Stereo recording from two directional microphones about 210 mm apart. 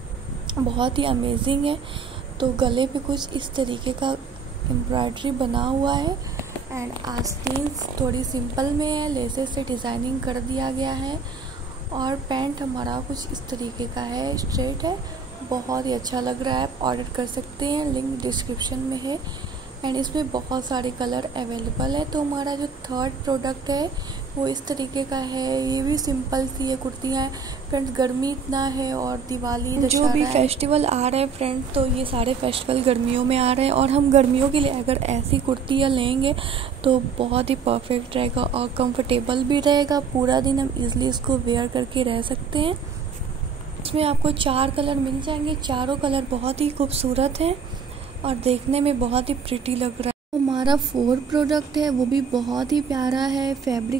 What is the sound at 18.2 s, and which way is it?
A woman's voice, 20° right (ahead or behind).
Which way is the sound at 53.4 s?
15° right (ahead or behind).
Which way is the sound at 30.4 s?
30° right (ahead or behind).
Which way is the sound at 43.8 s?
30° right (ahead or behind).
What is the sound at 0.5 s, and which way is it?
A woman's voice, 25° right (ahead or behind).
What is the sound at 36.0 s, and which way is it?
Speech, 25° right (ahead or behind).